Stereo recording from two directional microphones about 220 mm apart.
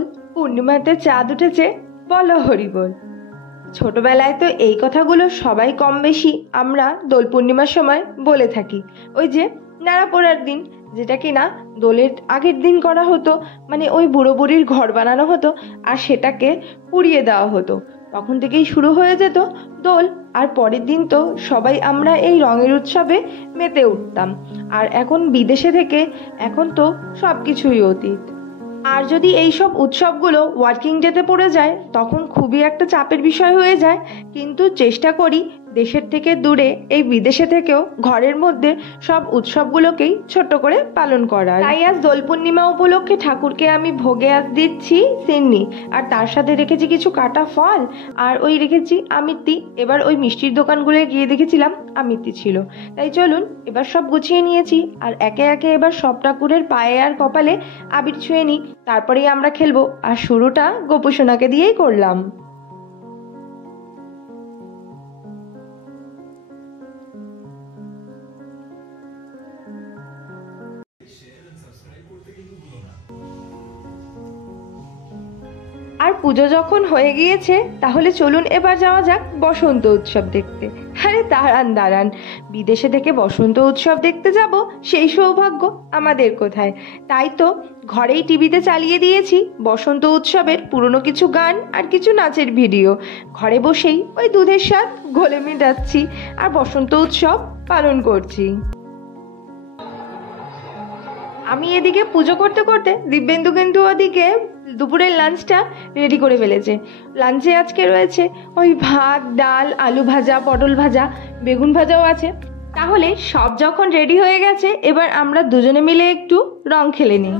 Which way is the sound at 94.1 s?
45° left (ahead or behind).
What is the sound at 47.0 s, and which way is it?
A woman's voice, 45° left (ahead or behind).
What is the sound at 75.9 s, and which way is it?
A woman's voice, 45° left (ahead or behind).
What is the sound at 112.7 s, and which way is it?
A woman's voice, 50° left (ahead or behind).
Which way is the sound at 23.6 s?
40° left (ahead or behind).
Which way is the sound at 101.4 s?
50° left (ahead or behind).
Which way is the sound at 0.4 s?
50° left (ahead or behind).